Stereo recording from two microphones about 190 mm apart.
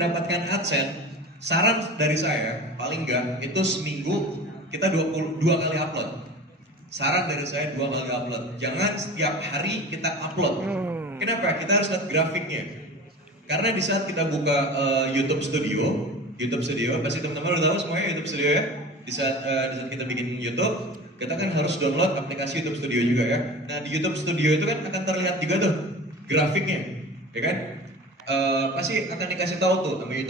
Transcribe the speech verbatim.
Dapatkan AdSense, saran dari saya paling enggak itu seminggu kita dua puluh dua kali upload. Saran dari saya dua kali upload. Jangan setiap hari kita upload. Kenapa? Kita harus lihat grafiknya. Karena di saat kita buka uh, YouTube Studio, YouTube Studio pasti teman-teman udah tahu semuanya YouTube Studio ya. Di saat uh, di saat kita bikin YouTube, kita kan harus download aplikasi YouTube Studio juga ya. Nah di YouTube Studio itu kan akan terlihat juga tuh grafiknya, ya kan? Uh, pasti akan dikasih tahu tuh sama YouTube.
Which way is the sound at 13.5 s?
65° right (ahead or behind).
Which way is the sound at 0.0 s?
65° right (ahead or behind).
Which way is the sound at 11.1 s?
65° right (ahead or behind).